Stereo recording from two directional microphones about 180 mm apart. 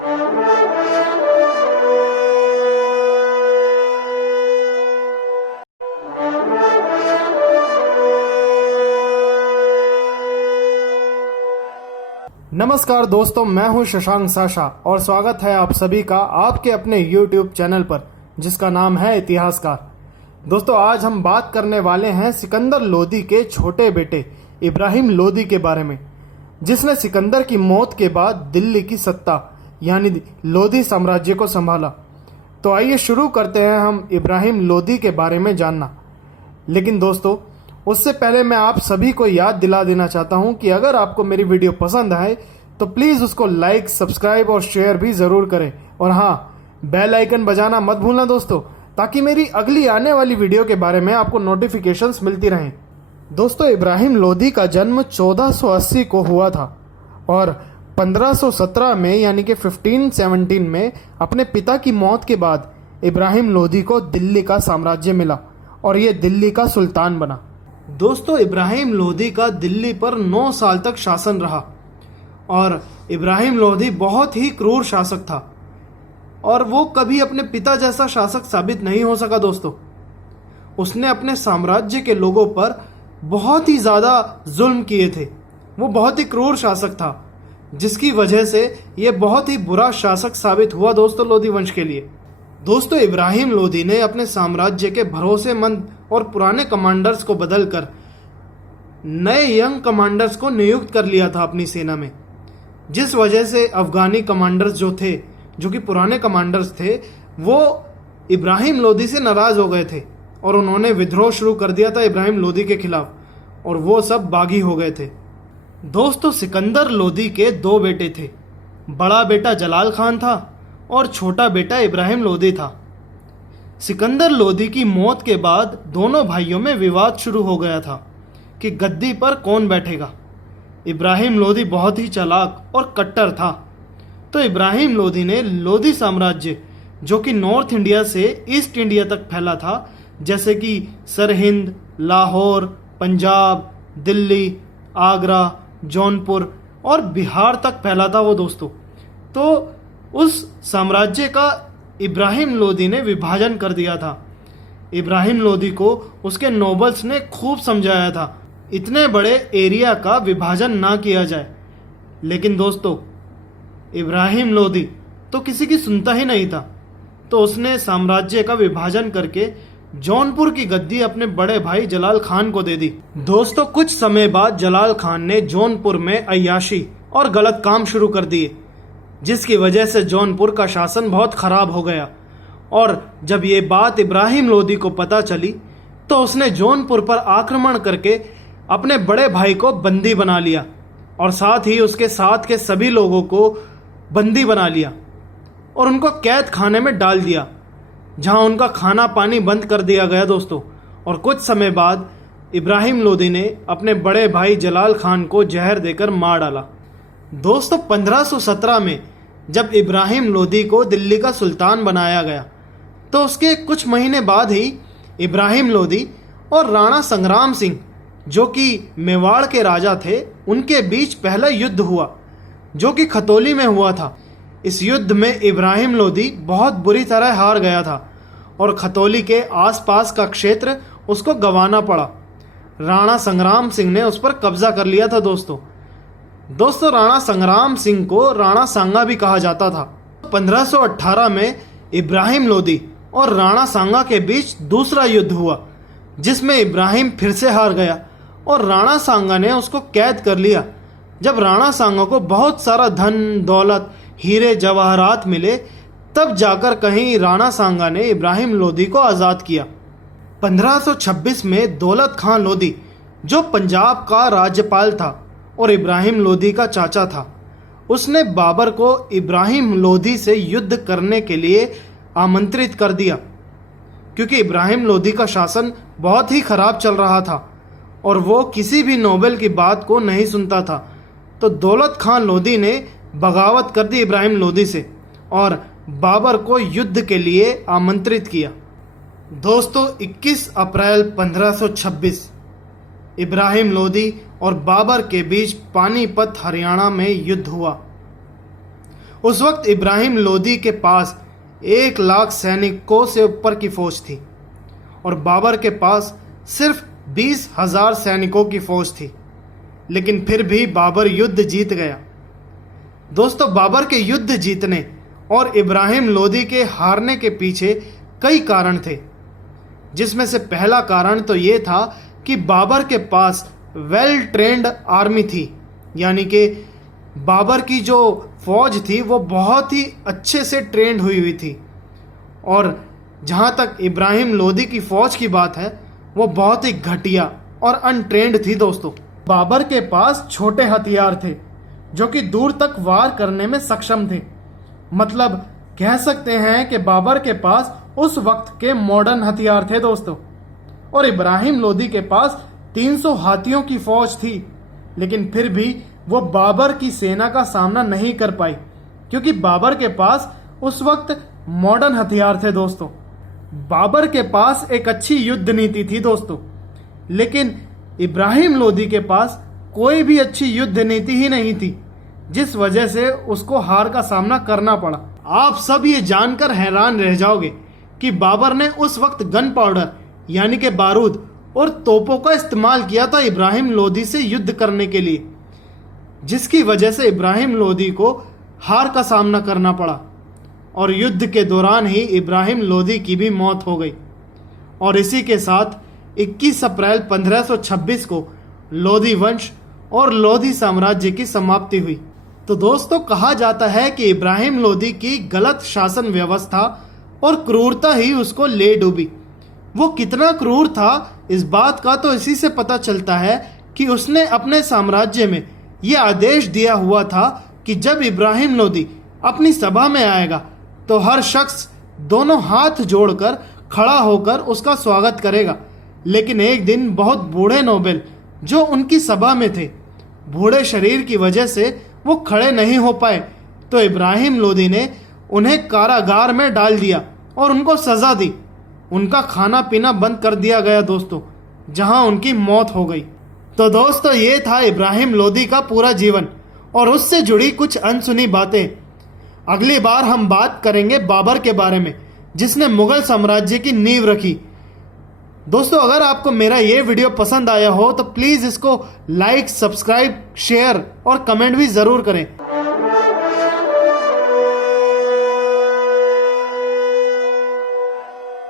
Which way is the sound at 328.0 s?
40° right (ahead or behind).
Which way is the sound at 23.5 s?
45° right (ahead or behind).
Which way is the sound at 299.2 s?
40° right (ahead or behind).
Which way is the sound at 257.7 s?
40° right (ahead or behind).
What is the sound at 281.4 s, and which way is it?
Speech, 35° right (ahead or behind).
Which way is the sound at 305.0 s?
45° right (ahead or behind).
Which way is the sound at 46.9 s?
50° right (ahead or behind).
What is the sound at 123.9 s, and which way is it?
A man's voice, 40° right (ahead or behind).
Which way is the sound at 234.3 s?
40° right (ahead or behind).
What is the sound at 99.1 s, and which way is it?
Speech, 35° right (ahead or behind).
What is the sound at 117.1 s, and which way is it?
Speech, 40° right (ahead or behind).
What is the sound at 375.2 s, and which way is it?
A man's voice, 40° right (ahead or behind).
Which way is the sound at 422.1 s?
40° right (ahead or behind).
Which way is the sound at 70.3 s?
35° right (ahead or behind).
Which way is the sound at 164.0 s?
40° right (ahead or behind).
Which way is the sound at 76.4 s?
40° right (ahead or behind).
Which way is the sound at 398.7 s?
40° right (ahead or behind).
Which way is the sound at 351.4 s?
35° right (ahead or behind).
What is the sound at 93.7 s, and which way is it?
Speech, 45° right (ahead or behind).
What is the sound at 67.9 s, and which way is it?
A man's voice, 40° right (ahead or behind).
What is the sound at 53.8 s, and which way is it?
A man's voice, 45° right (ahead or behind).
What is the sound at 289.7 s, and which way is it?
A man's voice, 45° right (ahead or behind).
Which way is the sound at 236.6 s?
35° right (ahead or behind).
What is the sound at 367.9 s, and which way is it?
A man's voice, 35° right (ahead or behind).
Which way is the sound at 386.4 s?
40° right (ahead or behind).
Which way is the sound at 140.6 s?
40° right (ahead or behind).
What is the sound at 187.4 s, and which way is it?
A man's voice, 30° right (ahead or behind).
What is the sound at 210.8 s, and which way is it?
A man's voice, 40° right (ahead or behind).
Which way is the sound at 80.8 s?
35° right (ahead or behind).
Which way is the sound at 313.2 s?
40° right (ahead or behind).